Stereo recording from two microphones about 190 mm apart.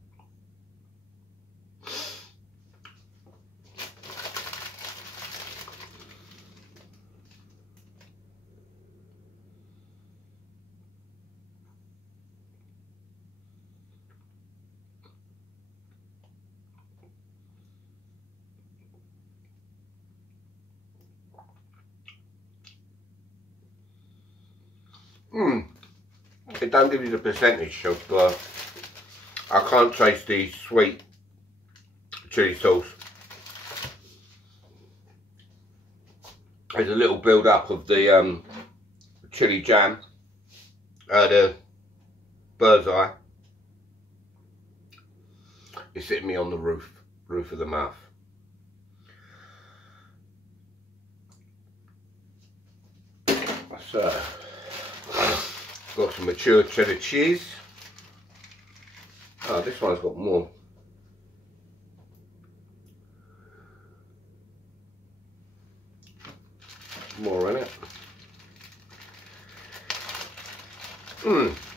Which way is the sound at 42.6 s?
Centre (ahead or behind).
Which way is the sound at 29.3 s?
5° left (ahead or behind).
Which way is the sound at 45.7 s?
Centre (ahead or behind).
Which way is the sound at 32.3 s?
5° left (ahead or behind).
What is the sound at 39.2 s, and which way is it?
Speech, 30° right (ahead or behind).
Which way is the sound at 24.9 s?
Centre (ahead or behind).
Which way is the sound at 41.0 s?
Centre (ahead or behind).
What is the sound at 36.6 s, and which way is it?
Speech, 5° right (ahead or behind).